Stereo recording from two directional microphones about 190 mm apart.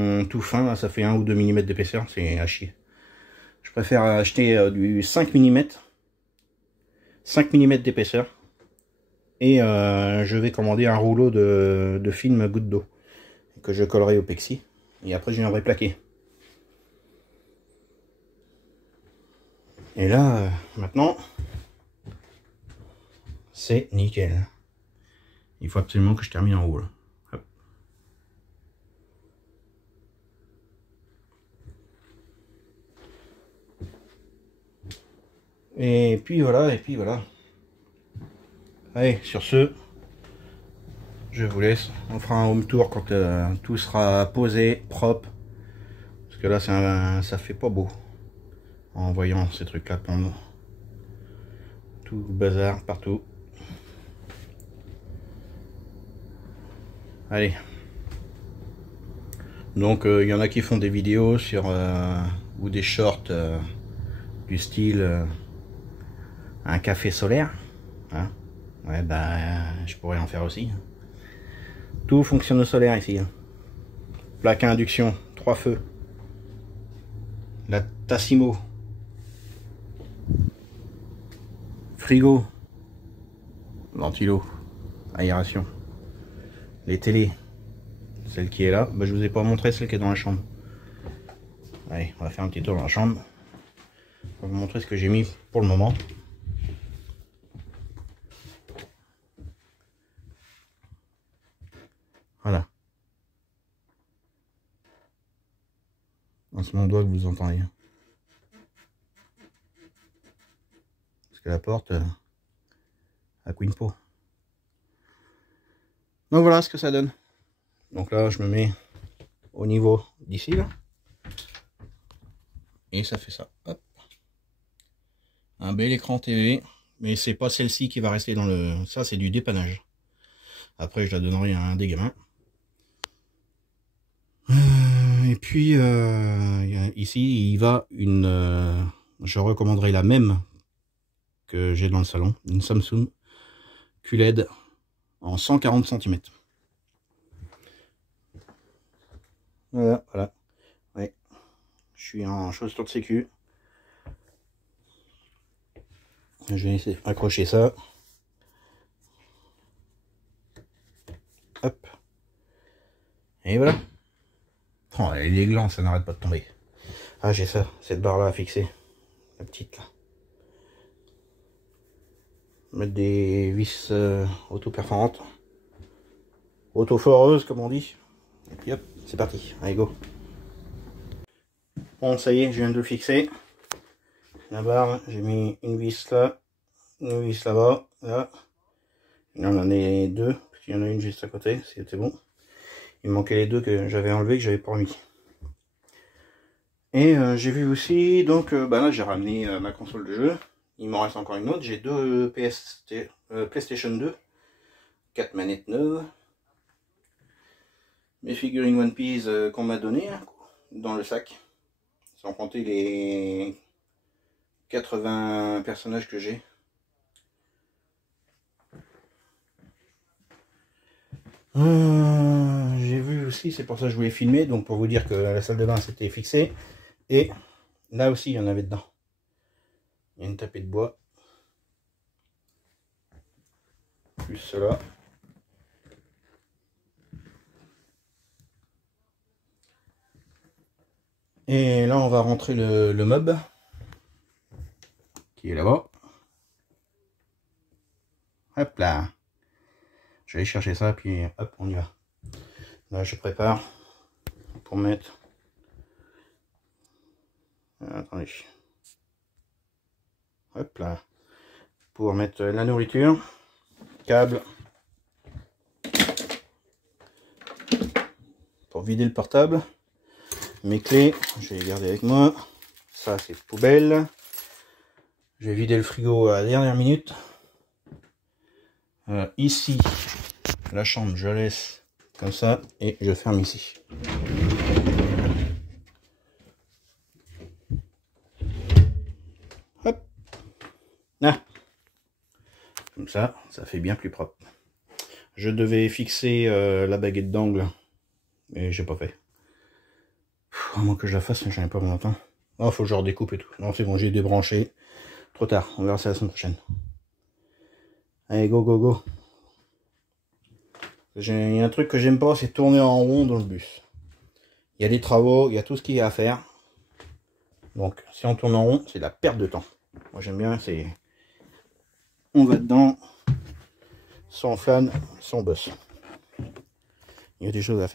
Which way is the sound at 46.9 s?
5° right (ahead or behind).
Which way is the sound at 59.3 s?
5° right (ahead or behind).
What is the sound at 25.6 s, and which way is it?
Speech, 5° right (ahead or behind).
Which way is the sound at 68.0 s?
10° right (ahead or behind).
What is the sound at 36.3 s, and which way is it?
Speech, 15° right (ahead or behind).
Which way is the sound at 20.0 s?
10° right (ahead or behind).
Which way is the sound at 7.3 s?
10° right (ahead or behind).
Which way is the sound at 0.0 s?
10° right (ahead or behind).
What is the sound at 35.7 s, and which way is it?
Speech, centre (ahead or behind).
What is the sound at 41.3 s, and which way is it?
Speech, 5° right (ahead or behind).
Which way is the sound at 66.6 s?
10° right (ahead or behind).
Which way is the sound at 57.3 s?
5° right (ahead or behind).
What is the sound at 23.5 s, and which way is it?
Speech, centre (ahead or behind).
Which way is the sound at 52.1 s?
10° right (ahead or behind).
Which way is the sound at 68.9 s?
5° right (ahead or behind).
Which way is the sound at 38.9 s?
Centre (ahead or behind).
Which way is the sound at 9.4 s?
10° right (ahead or behind).